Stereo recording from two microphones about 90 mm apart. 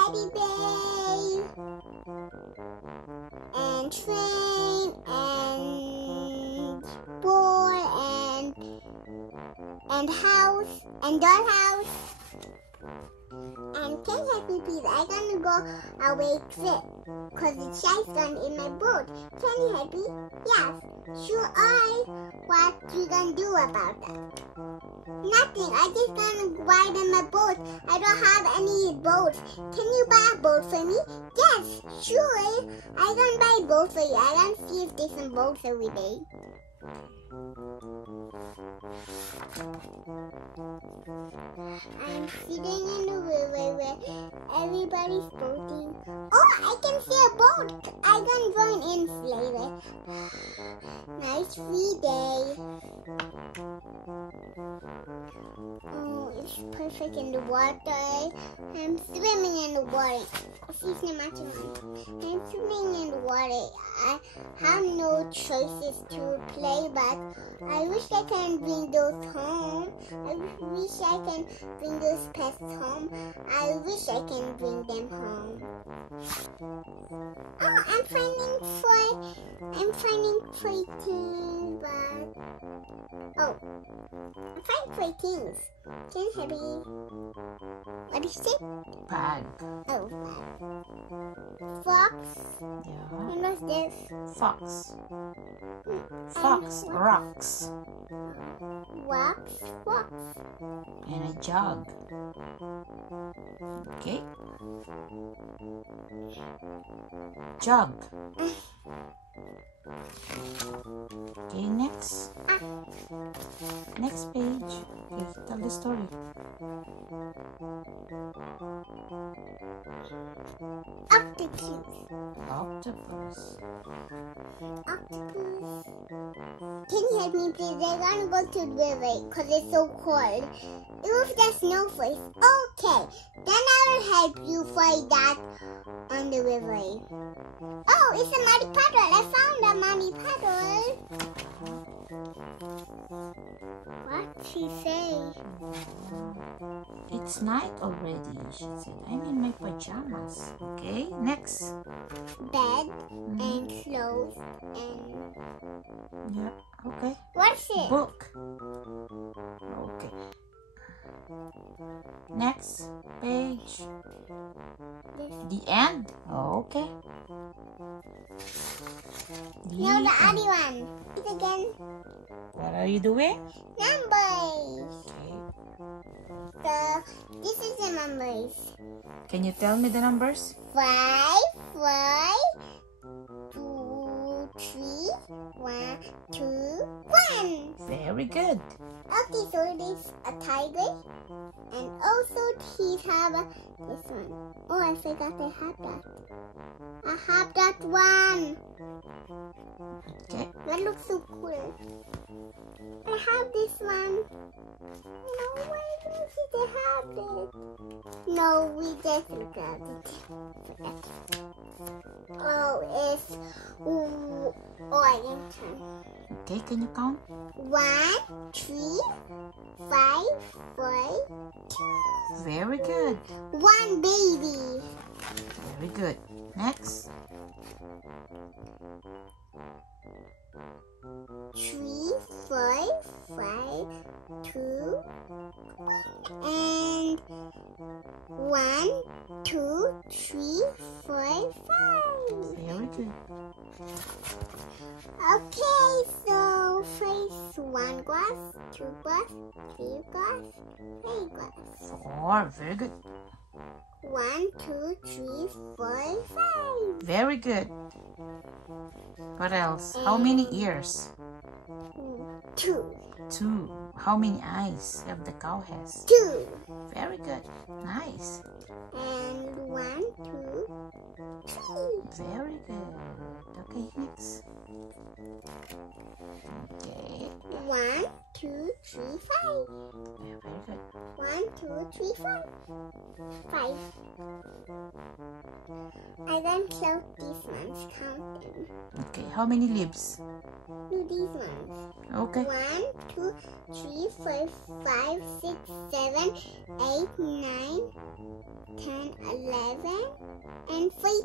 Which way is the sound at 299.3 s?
90° right.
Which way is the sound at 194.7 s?
80° right.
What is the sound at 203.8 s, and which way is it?
A child's voice, 50° right (ahead or behind).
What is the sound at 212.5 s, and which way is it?
A child's voice, 75° right (ahead or behind).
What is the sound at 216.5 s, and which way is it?
Speech, 35° right (ahead or behind).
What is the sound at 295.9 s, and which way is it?
A child's voice, 90° right.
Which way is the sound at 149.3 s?
65° right (ahead or behind).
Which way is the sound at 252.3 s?
25° right (ahead or behind).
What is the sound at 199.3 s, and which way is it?
Music, centre (ahead or behind).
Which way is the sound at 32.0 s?
45° right (ahead or behind).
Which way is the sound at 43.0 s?
65° right (ahead or behind).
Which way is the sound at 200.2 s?
40° right (ahead or behind).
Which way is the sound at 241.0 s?
90° right.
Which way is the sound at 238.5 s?
90° right.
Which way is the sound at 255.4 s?
55° right (ahead or behind).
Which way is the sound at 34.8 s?
55° right (ahead or behind).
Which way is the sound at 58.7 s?
90° right.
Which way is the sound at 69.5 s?
75° right (ahead or behind).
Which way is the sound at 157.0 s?
90° right.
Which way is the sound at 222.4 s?
35° right (ahead or behind).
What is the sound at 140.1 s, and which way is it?
Music, 65° right (ahead or behind).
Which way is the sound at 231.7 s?
90° right.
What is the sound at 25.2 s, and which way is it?
A child's voice, 50° right (ahead or behind).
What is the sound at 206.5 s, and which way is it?
A child's voice, 65° right (ahead or behind).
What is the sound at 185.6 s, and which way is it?
Music, 85° right.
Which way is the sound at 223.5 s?
90° right.